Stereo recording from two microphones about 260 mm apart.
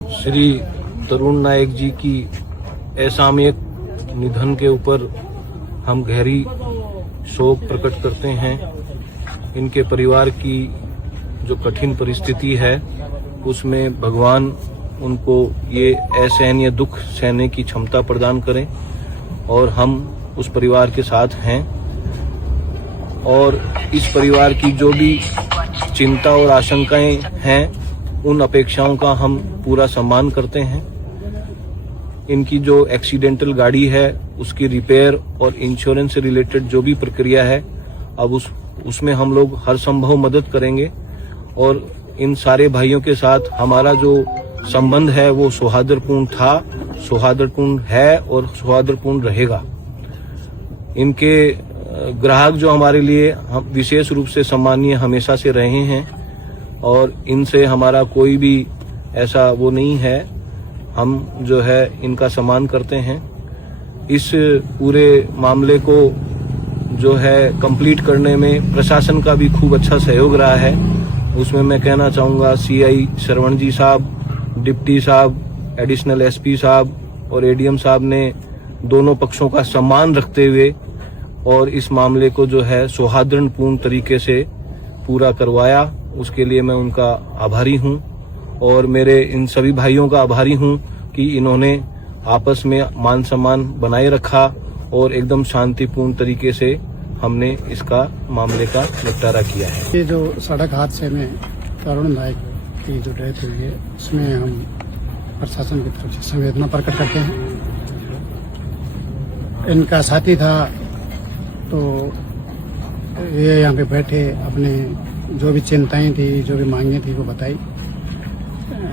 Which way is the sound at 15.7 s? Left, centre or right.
Centre.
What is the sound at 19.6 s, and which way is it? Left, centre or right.
Speech, right.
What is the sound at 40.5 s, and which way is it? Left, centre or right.
A man's voice, centre.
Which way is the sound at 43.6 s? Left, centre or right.
Right.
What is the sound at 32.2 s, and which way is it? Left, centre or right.
A man's voice, centre.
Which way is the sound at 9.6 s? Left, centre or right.
Centre.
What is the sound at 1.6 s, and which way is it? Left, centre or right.
Speech, centre.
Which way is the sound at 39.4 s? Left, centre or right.
Right.